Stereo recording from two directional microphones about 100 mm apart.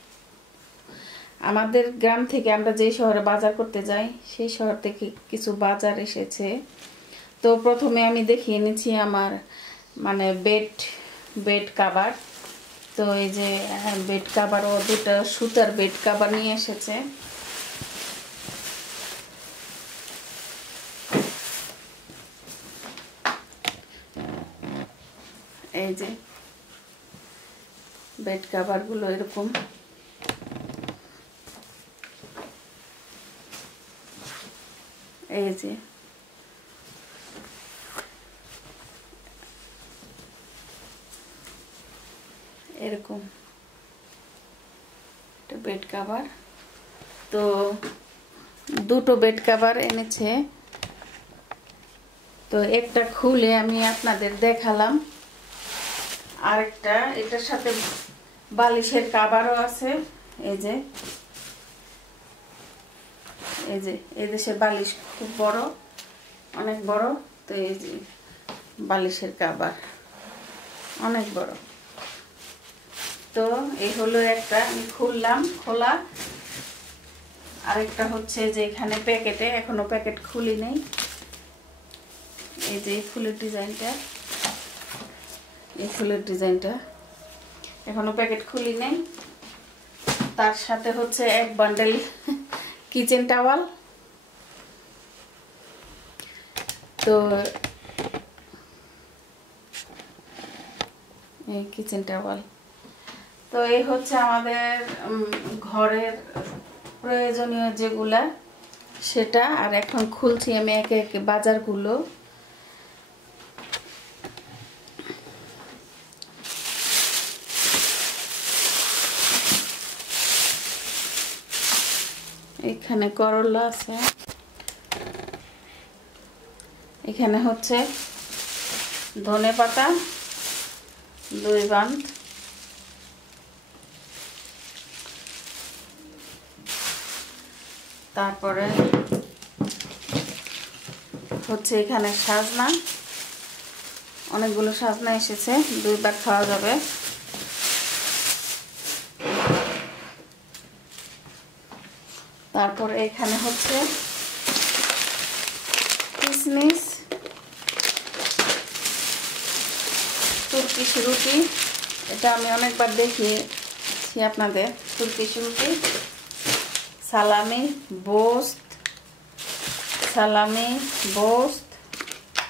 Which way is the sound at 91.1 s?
20° left (ahead or behind).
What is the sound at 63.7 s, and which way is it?
Speech, 30° left (ahead or behind).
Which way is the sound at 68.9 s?
35° left (ahead or behind).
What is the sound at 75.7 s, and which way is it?
Speech, 10° left (ahead or behind).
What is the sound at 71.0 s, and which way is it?
A woman's voice, 25° left (ahead or behind).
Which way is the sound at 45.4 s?
15° left (ahead or behind).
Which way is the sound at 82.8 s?
20° left (ahead or behind).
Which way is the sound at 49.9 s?
40° left (ahead or behind).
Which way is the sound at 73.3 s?
20° left (ahead or behind).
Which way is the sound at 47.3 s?
15° left (ahead or behind).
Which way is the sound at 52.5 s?
50° left (ahead or behind).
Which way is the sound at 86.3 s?
35° left (ahead or behind).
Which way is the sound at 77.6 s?
5° left (ahead or behind).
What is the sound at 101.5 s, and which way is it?
Speech, 45° left (ahead or behind).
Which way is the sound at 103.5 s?
20° left (ahead or behind).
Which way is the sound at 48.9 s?
30° left (ahead or behind).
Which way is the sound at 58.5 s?
20° left (ahead or behind).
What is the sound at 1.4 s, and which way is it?
Speech, 50° left (ahead or behind).